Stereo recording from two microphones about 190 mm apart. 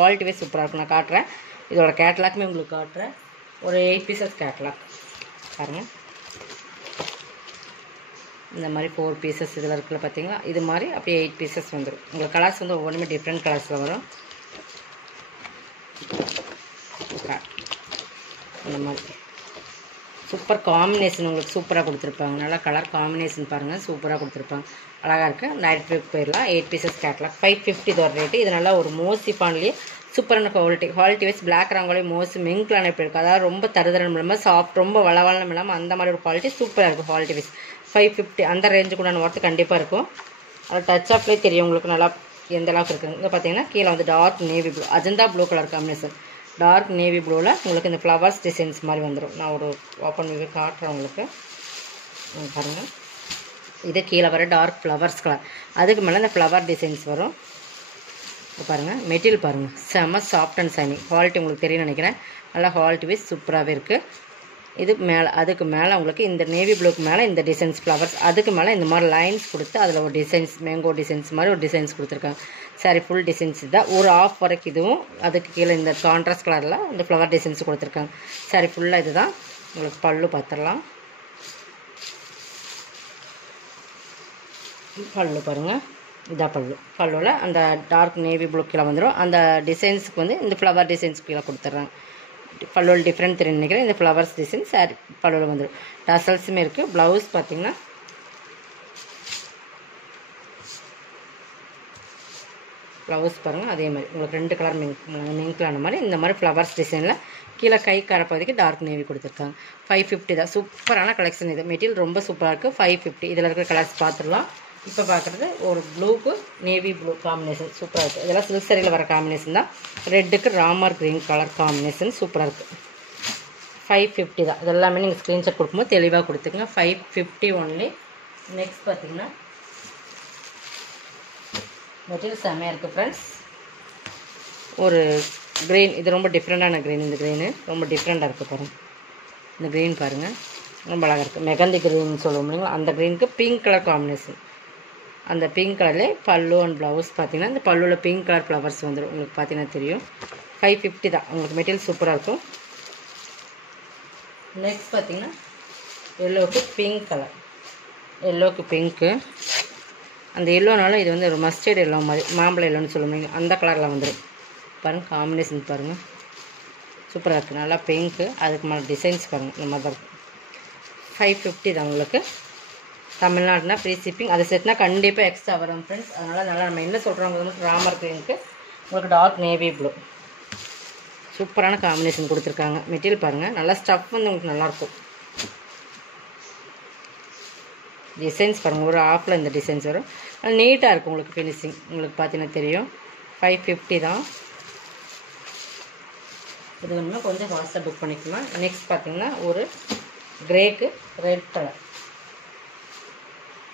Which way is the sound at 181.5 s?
50° right (ahead or behind).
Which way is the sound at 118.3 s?
45° right (ahead or behind).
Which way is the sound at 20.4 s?
40° right (ahead or behind).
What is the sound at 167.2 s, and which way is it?
Speech, 55° right (ahead or behind).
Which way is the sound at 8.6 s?
50° right (ahead or behind).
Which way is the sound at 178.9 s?
20° right (ahead or behind).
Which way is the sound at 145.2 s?
55° right (ahead or behind).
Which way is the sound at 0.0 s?
55° right (ahead or behind).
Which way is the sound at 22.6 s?
55° right (ahead or behind).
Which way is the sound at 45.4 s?
55° right (ahead or behind).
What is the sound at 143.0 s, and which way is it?
Speech, 50° right (ahead or behind).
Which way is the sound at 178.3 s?
40° right (ahead or behind).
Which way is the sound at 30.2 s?
50° right (ahead or behind).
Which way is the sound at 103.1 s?
60° right (ahead or behind).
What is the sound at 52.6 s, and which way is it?
Speech, 40° right (ahead or behind).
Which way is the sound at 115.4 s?
80° right.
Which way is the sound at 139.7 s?
50° right (ahead or behind).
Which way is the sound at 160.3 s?
55° right (ahead or behind).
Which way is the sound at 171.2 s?
60° right (ahead or behind).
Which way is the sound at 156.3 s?
45° right (ahead or behind).